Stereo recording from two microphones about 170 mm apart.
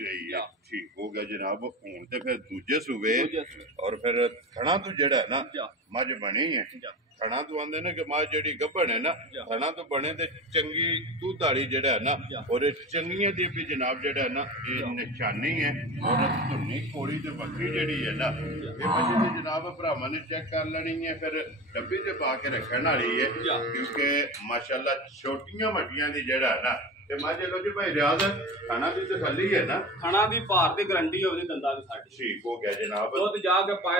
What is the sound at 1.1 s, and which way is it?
A man's voice, 70° right (ahead or behind).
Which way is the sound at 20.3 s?
45° left (ahead or behind).